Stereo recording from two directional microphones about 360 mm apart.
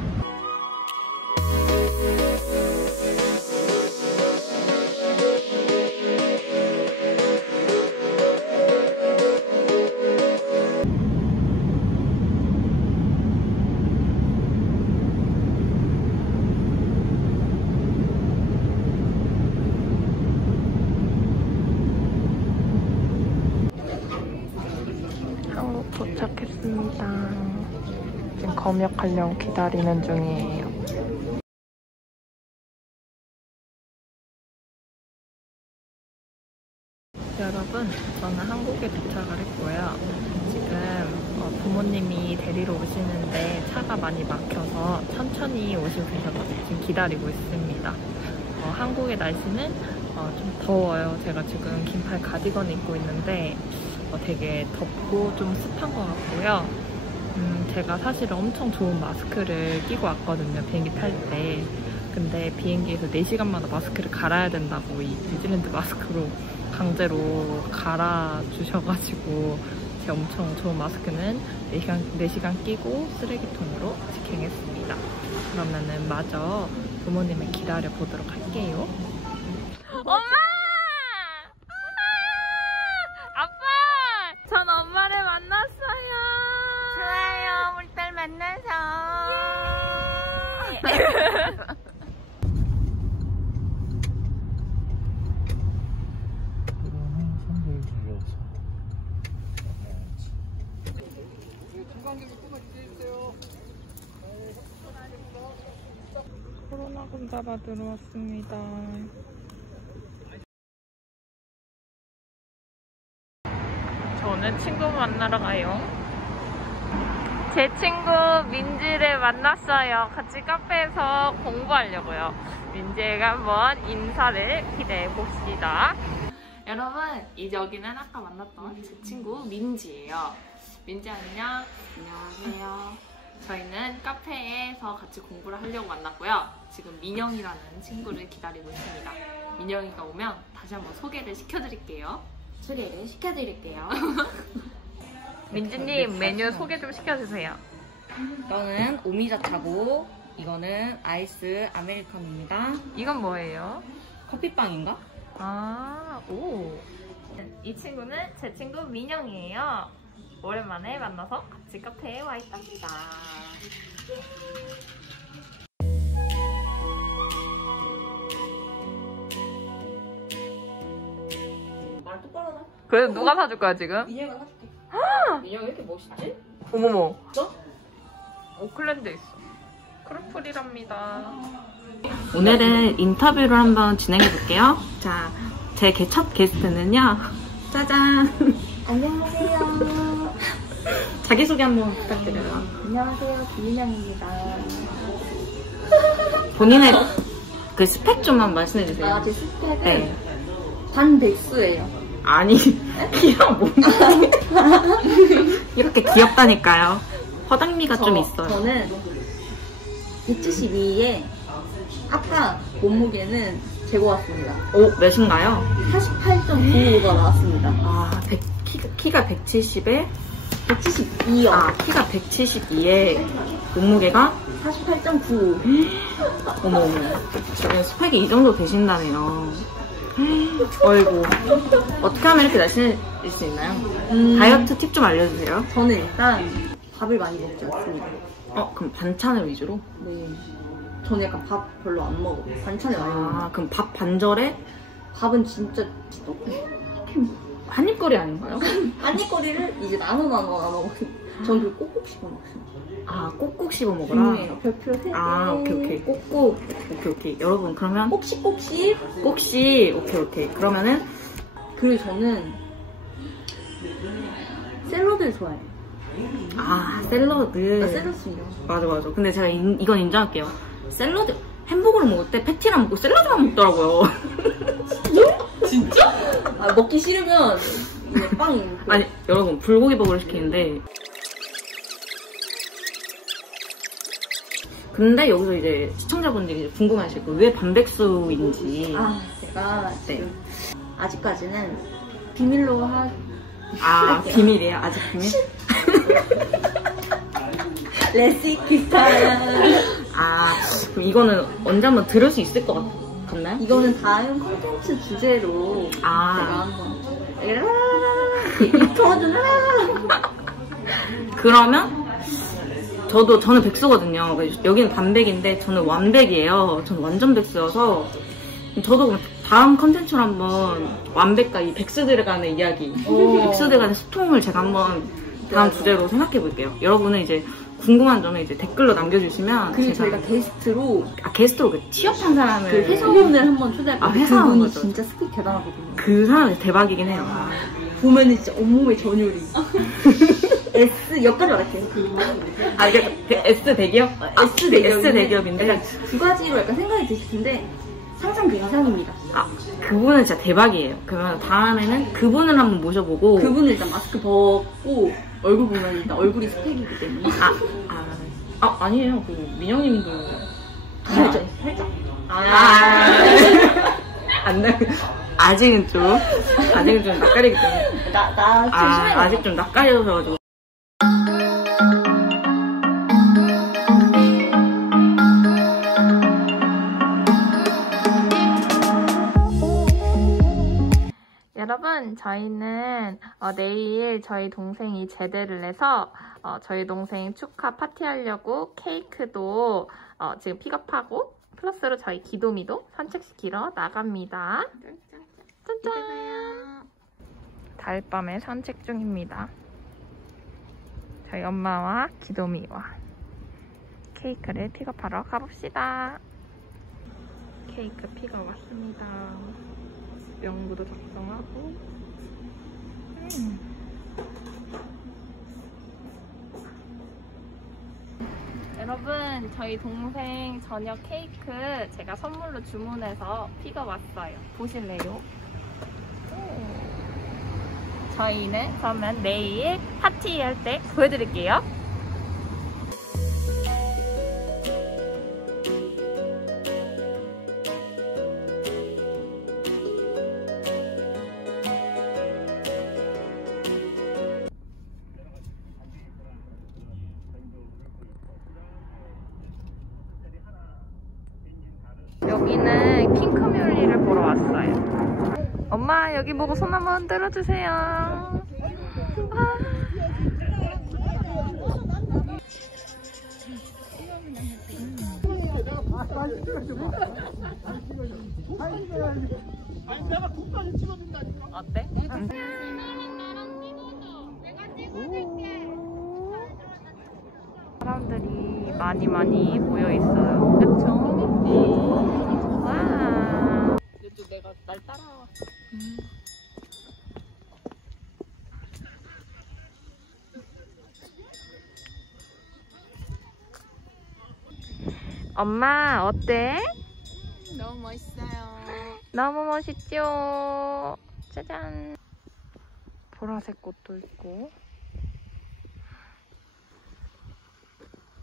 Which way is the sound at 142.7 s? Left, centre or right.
Centre.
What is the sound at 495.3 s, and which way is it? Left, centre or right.
Speech, centre.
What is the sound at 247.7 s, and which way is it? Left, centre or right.
Speech, centre.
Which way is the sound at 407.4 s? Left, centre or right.
Centre.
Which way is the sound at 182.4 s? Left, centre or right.
Centre.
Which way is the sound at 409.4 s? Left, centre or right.
Centre.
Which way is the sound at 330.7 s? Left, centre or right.
Centre.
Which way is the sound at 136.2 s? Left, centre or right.
Centre.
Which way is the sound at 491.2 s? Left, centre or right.
Centre.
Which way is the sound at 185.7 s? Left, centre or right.
Centre.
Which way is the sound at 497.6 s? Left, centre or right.
Centre.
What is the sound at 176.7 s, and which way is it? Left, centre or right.
Speech, centre.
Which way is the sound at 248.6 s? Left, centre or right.
Centre.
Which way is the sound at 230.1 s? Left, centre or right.
Centre.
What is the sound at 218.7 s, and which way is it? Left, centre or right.
Speech, centre.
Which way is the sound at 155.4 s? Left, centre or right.
Centre.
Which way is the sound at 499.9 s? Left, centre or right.
Centre.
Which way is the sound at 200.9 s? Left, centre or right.
Centre.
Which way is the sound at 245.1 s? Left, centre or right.
Centre.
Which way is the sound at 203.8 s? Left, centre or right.
Centre.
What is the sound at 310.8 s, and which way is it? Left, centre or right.
A man's voice, centre.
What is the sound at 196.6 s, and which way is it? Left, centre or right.
A woman's voice, centre.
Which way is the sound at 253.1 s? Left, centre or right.
Centre.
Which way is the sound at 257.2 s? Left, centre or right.
Centre.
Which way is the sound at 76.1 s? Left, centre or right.
Centre.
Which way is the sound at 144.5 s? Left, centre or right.
Centre.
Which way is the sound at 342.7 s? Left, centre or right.
Centre.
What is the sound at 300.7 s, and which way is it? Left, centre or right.
A man's voice, centre.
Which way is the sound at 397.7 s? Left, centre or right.
Centre.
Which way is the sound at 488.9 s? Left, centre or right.
Centre.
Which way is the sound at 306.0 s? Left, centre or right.
Centre.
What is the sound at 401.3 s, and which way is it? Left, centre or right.
Speech, centre.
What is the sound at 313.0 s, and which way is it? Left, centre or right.
A man's voice, centre.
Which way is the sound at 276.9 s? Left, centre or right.
Centre.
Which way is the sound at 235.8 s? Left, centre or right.
Centre.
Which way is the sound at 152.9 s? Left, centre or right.
Centre.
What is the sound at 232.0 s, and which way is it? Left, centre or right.
Speech, centre.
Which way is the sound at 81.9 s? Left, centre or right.
Centre.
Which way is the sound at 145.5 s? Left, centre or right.
Centre.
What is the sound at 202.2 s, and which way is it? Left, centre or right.
A woman's voice, centre.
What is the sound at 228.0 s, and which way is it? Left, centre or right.
A woman's voice, centre.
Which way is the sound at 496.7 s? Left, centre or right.
Centre.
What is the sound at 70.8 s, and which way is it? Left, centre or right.
Speech, centre.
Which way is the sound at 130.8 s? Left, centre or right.
Centre.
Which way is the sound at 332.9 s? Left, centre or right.
Centre.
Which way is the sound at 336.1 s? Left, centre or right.
Centre.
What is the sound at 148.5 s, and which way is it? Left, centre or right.
Speech, right.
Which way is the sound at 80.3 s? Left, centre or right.
Centre.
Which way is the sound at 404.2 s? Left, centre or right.
Centre.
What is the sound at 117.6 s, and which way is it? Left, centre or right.
Speech, centre.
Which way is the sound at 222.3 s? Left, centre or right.
Centre.